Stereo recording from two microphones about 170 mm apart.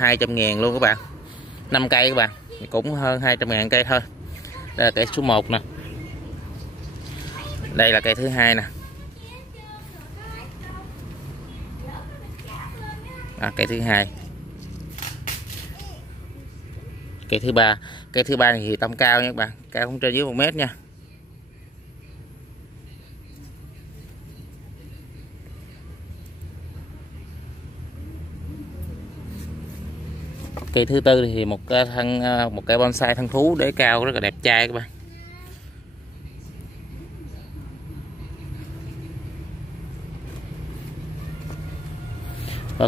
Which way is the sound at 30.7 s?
30° left (ahead or behind).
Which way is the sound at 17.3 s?
35° left (ahead or behind).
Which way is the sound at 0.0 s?
15° left (ahead or behind).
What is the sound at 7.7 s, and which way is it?
Speech, 15° left (ahead or behind).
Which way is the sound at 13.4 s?
10° left (ahead or behind).